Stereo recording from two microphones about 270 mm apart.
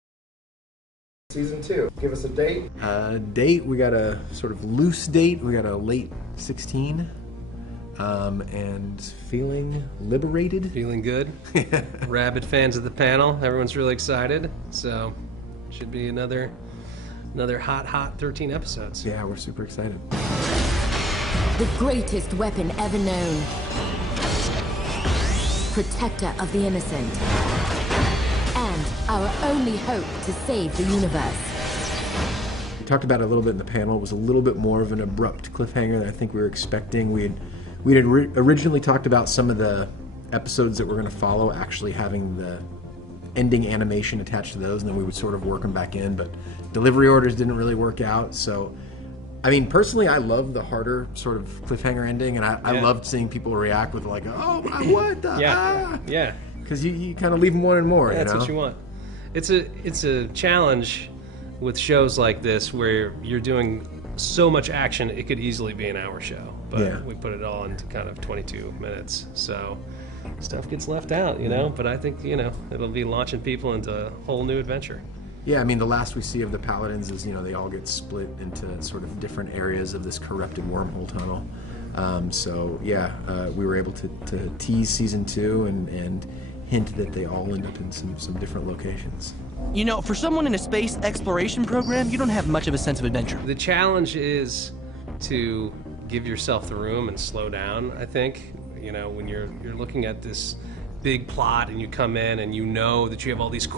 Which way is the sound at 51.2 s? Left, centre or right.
Left.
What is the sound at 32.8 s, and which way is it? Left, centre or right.
A man's voice, left.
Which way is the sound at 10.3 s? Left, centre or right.
Left.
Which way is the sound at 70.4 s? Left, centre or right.
Right.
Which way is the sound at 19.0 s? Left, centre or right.
Left.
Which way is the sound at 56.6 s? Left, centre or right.
Left.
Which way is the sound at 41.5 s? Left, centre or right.
Left.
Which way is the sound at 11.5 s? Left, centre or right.
Left.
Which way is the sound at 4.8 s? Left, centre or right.
Left.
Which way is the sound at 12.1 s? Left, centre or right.
Right.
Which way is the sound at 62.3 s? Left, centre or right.
Right.